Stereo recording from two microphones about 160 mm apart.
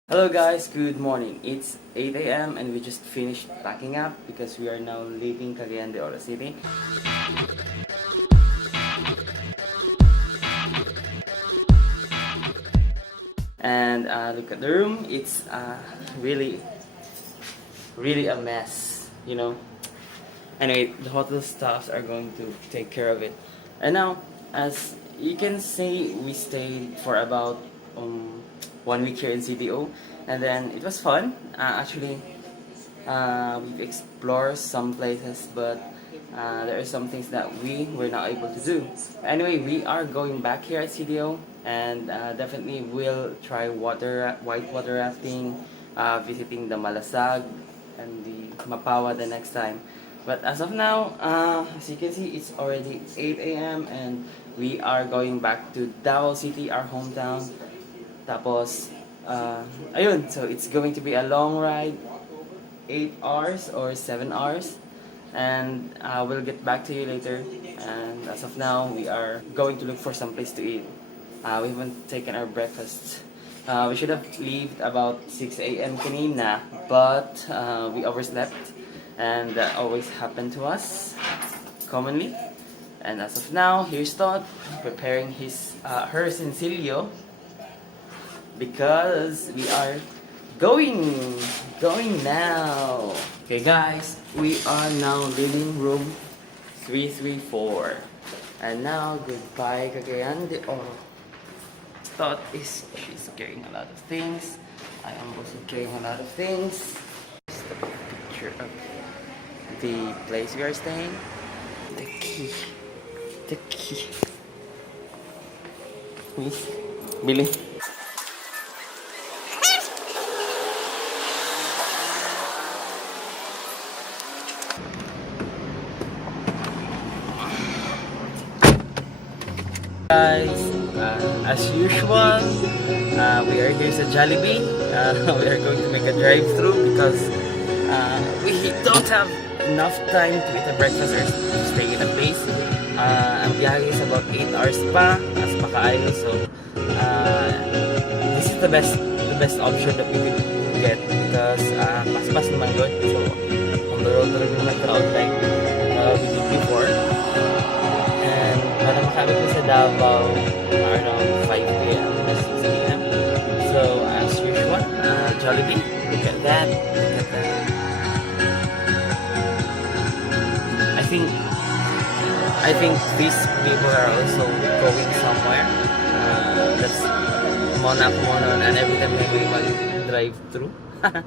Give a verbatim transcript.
Hello guys, good morning. It's eight A M and we just finished packing up because we are now leaving Cagayan de Oro City. And uh, look at the room. It's uh, really, really a mess, you know. Anyway, the hotel staffs are going to take care of it. And now, as you can see, we stayed for about um, one week here in C D O, and then it was fun. Uh, actually, uh, we've explored some places, but uh, there are some things that we were not able to do. Anyway, we are going back here at C D O, and uh, definitely will try water, whitewater rafting, uh, visiting the Malasag and the Mapawa the next time. But as of now, uh, as you can see, it's already eight A M and we are going back to Davao City, our hometown. Tapos, uh, ayun, so it's going to be a long ride, eight hours or seven hours. And uh, we'll get back to you later. And as of now, we are going to look for some place to eat. Uh, we haven't taken our breakfast. Uh, we should have left about six A M kanina, but uh, we overslept. And that always happened to us, commonly. And as of now, here's Todd preparing his uh, her sencillo because we are going, going now. Okay guys, we are now leaving room three three four. And now, goodbye Cagayan de Oro. Todd is, she's carrying a lot of things. I am also carrying a lot of things. Just a picture of the place we are staying. The key. The key. Please, Billy. Guys, uh, as usual, uh, we are here at Jollibee. Uh, we are going to make a drive-through because uh, we don't have enough time to eat a breakfast or to stay in a place. Uh, ang biyahe is about eight hours pa as Pakaayo, so uh, this is the best the best option that we could get because uh, pas-pas naman good. So on the road talaga naman crowd like uh, we did before. And para makabit ko sa Davao around five A M or six A M So as usual, uh, Jollibee, look at that, look at that. I think I think these people are also going somewhere. Uh, that's Monaco Monon, and every time they will drive through.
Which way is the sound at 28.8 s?
25° left (ahead or behind).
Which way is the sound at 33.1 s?
30° left (ahead or behind).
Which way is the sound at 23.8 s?
30° left (ahead or behind).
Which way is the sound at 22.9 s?
45° left (ahead or behind).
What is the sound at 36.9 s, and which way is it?
Speech, 30° left (ahead or behind).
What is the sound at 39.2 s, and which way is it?
Speech, 25° left (ahead or behind).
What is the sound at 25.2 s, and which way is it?
Speech, 30° left (ahead or behind).